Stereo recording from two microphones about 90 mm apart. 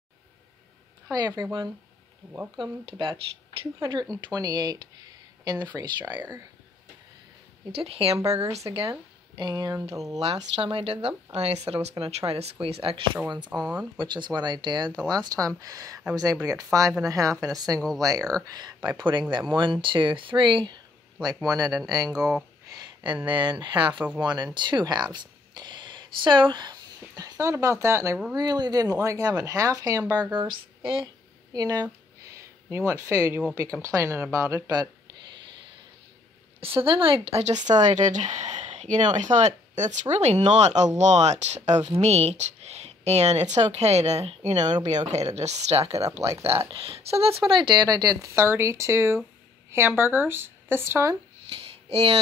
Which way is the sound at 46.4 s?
90° right.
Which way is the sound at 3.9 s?
55° right (ahead or behind).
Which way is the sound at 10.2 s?
80° right.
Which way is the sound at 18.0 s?
40° right (ahead or behind).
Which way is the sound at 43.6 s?
75° right (ahead or behind).